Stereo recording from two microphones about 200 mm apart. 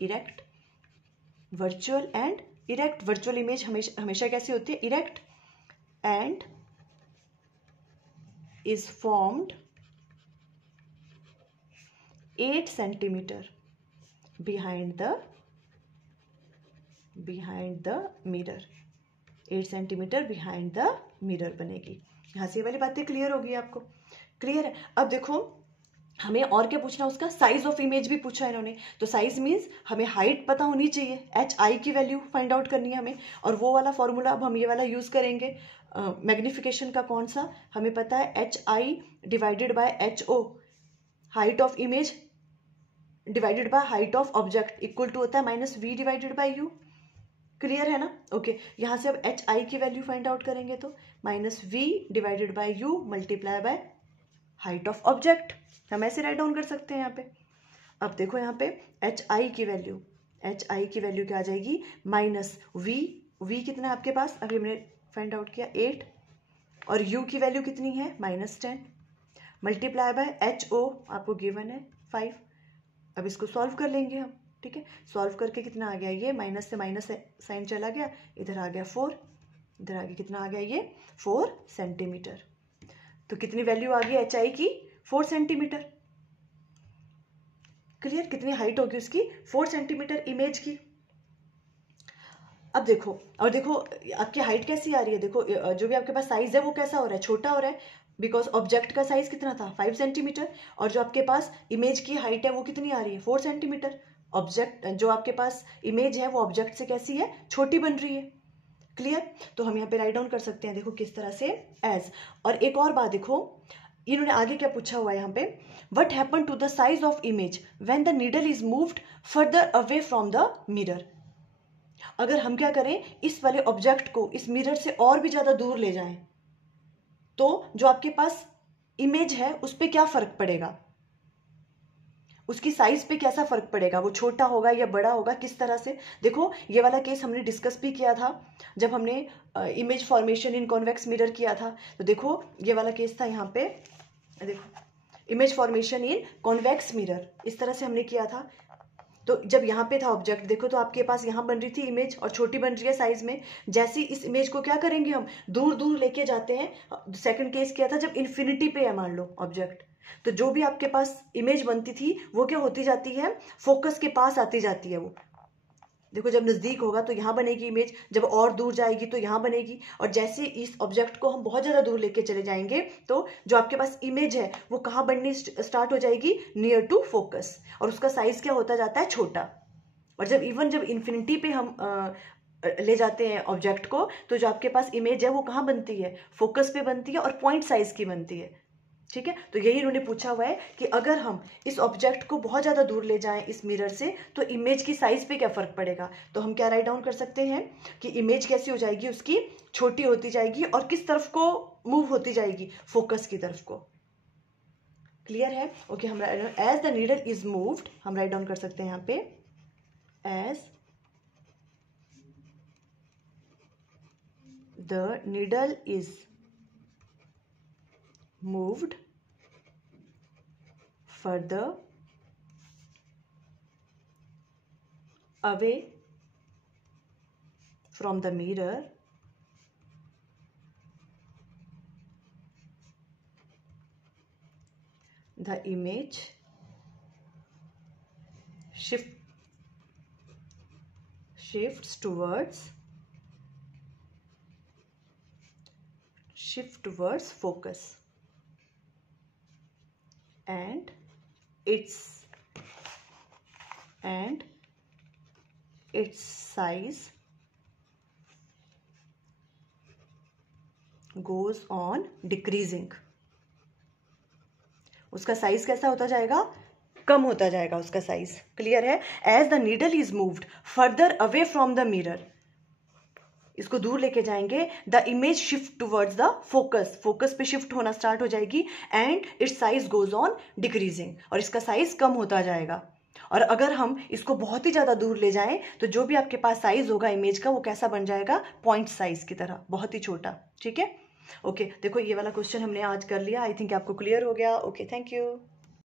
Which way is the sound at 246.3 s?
15° right (ahead or behind).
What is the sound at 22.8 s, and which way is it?
Speech, 15° right (ahead or behind).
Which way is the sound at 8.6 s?
25° right (ahead or behind).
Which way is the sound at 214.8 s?
20° right (ahead or behind).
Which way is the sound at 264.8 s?
15° right (ahead or behind).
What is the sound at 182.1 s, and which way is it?
Speech, 10° right (ahead or behind).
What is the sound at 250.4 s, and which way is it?
Scratch, 15° right (ahead or behind).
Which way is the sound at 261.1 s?
15° right (ahead or behind).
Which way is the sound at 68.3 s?
15° right (ahead or behind).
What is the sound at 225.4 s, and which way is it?
A woman's voice, 20° right (ahead or behind).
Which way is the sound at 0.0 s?
25° right (ahead or behind).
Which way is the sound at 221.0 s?
15° right (ahead or behind).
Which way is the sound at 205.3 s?
25° right (ahead or behind).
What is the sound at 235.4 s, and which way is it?
Speech, 20° right (ahead or behind).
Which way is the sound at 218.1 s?
25° right (ahead or behind).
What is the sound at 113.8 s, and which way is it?
A woman's voice, 25° right (ahead or behind).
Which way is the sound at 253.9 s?
20° right (ahead or behind).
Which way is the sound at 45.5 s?
20° right (ahead or behind).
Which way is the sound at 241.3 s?
20° right (ahead or behind).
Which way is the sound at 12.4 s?
25° right (ahead or behind).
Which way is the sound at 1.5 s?
25° right (ahead or behind).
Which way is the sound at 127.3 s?
30° right (ahead or behind).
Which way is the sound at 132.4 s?
25° right (ahead or behind).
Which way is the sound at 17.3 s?
20° right (ahead or behind).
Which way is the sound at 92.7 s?
20° right (ahead or behind).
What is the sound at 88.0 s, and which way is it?
Speech, 15° right (ahead or behind).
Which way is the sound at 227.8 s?
20° right (ahead or behind).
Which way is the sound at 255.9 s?
20° right (ahead or behind).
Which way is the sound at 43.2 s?
20° right (ahead or behind).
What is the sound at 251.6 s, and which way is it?
A woman's voice, 15° right (ahead or behind).